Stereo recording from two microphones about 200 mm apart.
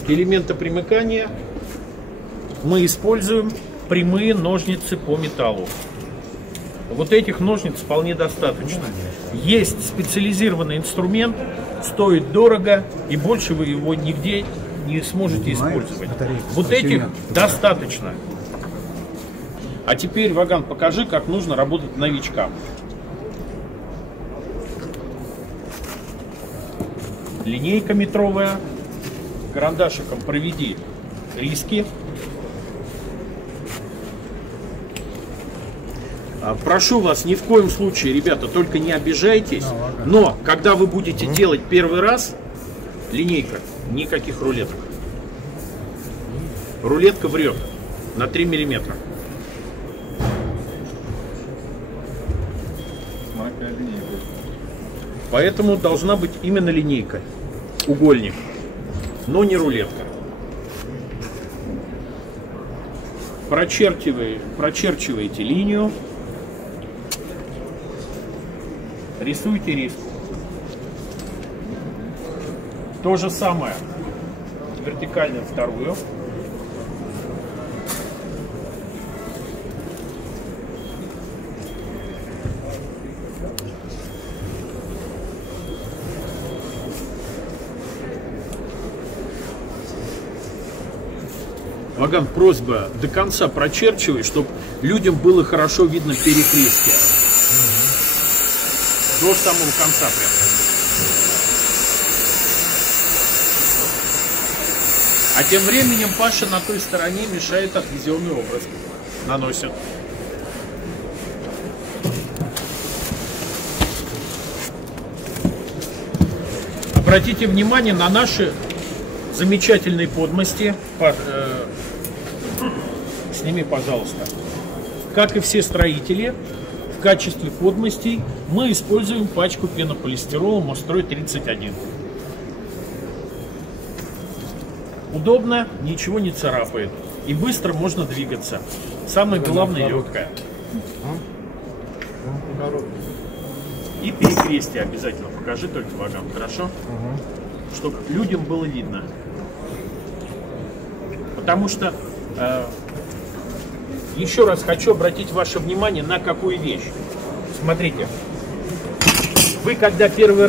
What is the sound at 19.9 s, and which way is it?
A man's voice, 25° right (ahead or behind).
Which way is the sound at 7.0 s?
Centre (ahead or behind).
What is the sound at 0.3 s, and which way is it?
Speech, 55° right (ahead or behind).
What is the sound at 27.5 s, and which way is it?
Speech, centre (ahead or behind).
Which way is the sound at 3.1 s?
15° right (ahead or behind).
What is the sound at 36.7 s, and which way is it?
A man's voice, 55° right (ahead or behind).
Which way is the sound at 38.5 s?
60° right (ahead or behind).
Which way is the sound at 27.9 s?
15° right (ahead or behind).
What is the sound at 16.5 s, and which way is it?
Speech, centre (ahead or behind).